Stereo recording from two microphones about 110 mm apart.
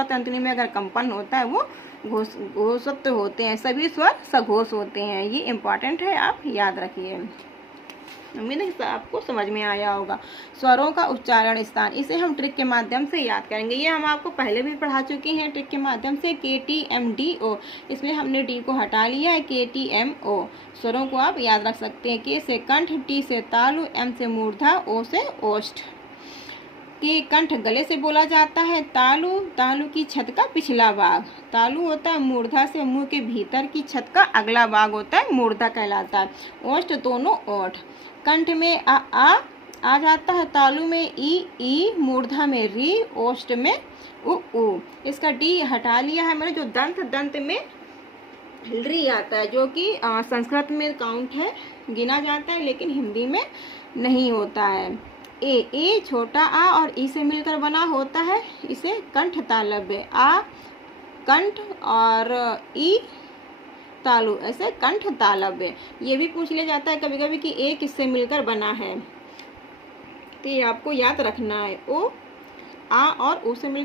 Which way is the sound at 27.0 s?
55° left (ahead or behind).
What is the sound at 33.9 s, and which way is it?
A woman's voice, 20° left (ahead or behind).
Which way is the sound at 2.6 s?
35° left (ahead or behind).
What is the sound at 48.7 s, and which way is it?
Speech, 30° left (ahead or behind).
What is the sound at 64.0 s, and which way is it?
A woman's voice, 40° left (ahead or behind).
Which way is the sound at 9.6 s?
20° left (ahead or behind).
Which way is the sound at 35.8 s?
40° left (ahead or behind).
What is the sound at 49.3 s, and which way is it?
Speech, 45° left (ahead or behind).